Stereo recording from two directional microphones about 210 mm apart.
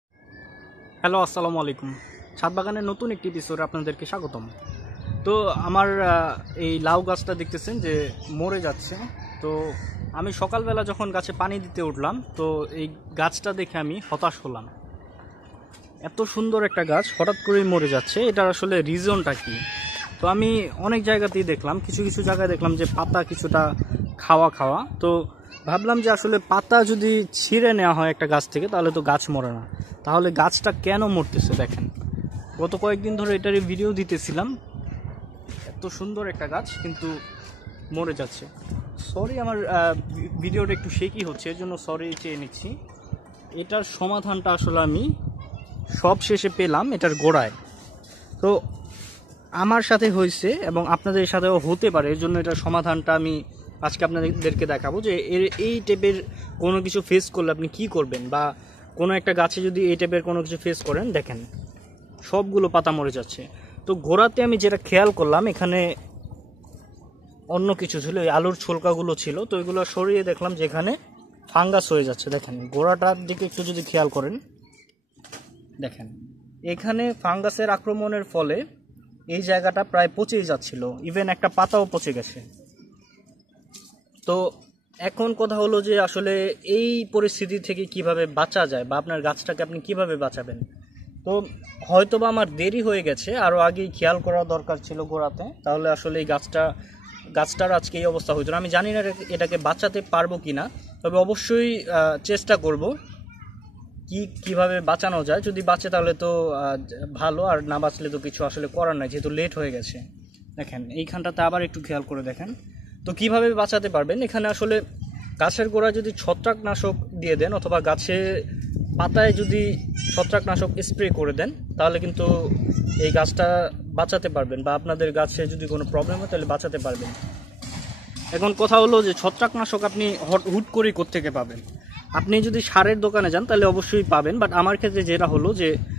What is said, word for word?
Hello, আসসালামু আলাইকুম। ছাদ বাগানের নতুন একটি এপিসোডে আপনাদেরকে স্বাগতম। তো আমার এই লাউ গাছটা দেখতেছেন যে মরে যাচ্ছে। তো আমি সকালবেলা যখন গাছে পানি দিতে উঠলাম, তো এই গাছটা দেখে আমি হতাশ হলাম। এত সুন্দর একটা গাছ হঠাৎ করেই মরে যাচ্ছে, এটার আসলে রিজনটা কি? তো আমি অনেক জায়গাতেই দেখলাম, কিছু কিছু জায়গায় দেখলাম যে পাতা কিছুটা খাওয়া খাওয়া তো ভাবলাম যে আসলে পাতা যদি ছিঁড়ে নেওয়া হয় একটা গাছ থেকে তাহলে তো গাছ মরে না, তাহলে গাছটা কেন মরতেছে দেখেন। গত কয়েকদিন ধরে এটারই ভিডিও দিতেছিলাম, এত সুন্দর একটা গাছ কিন্তু মরে যাচ্ছে। সরি, আমার ভিডিওটা একটু শেকি হচ্ছে, এর জন্য সরি চেয়ে নিচ্ছি। এটার সমাধানটা আসলে আমি সব শেষে পেলাম এটার গোড়ায়। তো আমার সাথে হয়েছে এবং আপনাদের সাথেও হতে পারে, এর জন্য এটার সমাধানটা আমি আজকে আপনাদেরকে দেখাবো যে এর এই টাইপের কোনো কিছু ফেস করলে আপনি কি করবেন, বা কোনো একটা গাছে যদি এই টাইপের কোনো কিছু ফেস করেন। দেখেন সবগুলো পাতা মরে যাচ্ছে। তো গোড়াতে আমি যেটা খেয়াল করলাম, এখানে অন্য কিছু ছিল, এই আলুর ছোলকাগুলো ছিল, তো এগুলো সরিয়ে দেখলাম যে এখানে ফাঙ্গাস হয়ে যাচ্ছে। দেখেন গোড়াটার দিকে একটু যদি খেয়াল করেন, দেখেন এখানে ফাঙ্গাসের আক্রমণের ফলে এই জায়গাটা প্রায় পচেই যাচ্ছিল, ইভেন একটা পাতাও পচে গেছে। তো এখন কথা হলো যে আসলে এই পরিস্থিতি থেকে কিভাবে বাঁচা যায়, বা আপনার গাছটাকে আপনি কিভাবে বাঁচাবেন। তো হয়তোবা আমার দেরি হয়ে গেছে, আরও আগেই খেয়াল করা দরকার ছিল গোড়াতে, তাহলে আসলে এই গাছটা গাছটার আজকে এই অবস্থা হইতো না। আমি জানি না এটাকে বাঁচাতে পারবো কি না, তবে অবশ্যই চেষ্টা করব কি কিভাবে বাঁচানো যায়। যদি বাঁচে তাহলে তো ভালো, আর না বাঁচলে তো কিছু আসলে করার নাই, যেহেতু লেট হয়ে গেছে। দেখেন এইখানটাতে আবার একটু খেয়াল করে দেখেন। তো কিভাবে বাঁচাতে পারবেন, এখানে আসলে গাছের গোড়ায় যদি ছত্রাকনাশক দিয়ে দেন, অথবা গাছে পাতায় যদি ছত্রাকনাশক স্প্রে করে দেন, তাহলে কিন্তু এই গাছটা বাঁচাতে পারবেন, বা আপনাদের গাছে যদি কোনো প্রবলেম হয় তাহলে বাঁচাতে পারবেন। এখন কথা হলো যে ছত্রাকনাশক আপনি হুট করেই কোত্থেকে পাবেন। আপনি যদি সারের দোকানে যান তাহলে অবশ্যই পাবেন, বাট আমার ক্ষেত্রে যেটা হলো যে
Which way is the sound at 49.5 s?
5° right (ahead or behind).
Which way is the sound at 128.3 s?
5° right (ahead or behind).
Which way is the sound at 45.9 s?
10° left (ahead or behind).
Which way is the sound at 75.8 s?
Centre (ahead or behind).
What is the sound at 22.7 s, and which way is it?
Speech, 10° right (ahead or behind).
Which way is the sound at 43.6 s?
25° left (ahead or behind).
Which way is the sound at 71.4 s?
25° right (ahead or behind).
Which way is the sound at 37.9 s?
5° right (ahead or behind).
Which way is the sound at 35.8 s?
Centre (ahead or behind).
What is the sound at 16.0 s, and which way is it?
Speech, 5° right (ahead or behind).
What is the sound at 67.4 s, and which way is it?
A man's voice, 10° right (ahead or behind).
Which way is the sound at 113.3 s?
Centre (ahead or behind).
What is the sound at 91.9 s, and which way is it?
Speech, 10° right (ahead or behind).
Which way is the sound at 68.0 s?
5° right (ahead or behind).